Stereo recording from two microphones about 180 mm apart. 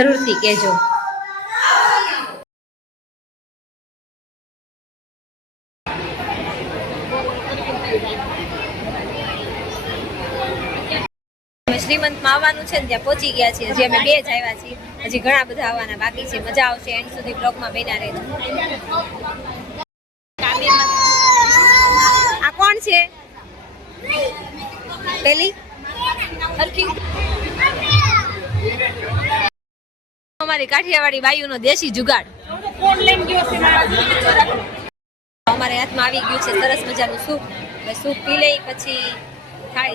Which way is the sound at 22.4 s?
10° right (ahead or behind).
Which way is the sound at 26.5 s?
35° right (ahead or behind).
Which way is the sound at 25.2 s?
15° right (ahead or behind).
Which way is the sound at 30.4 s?
5° right (ahead or behind).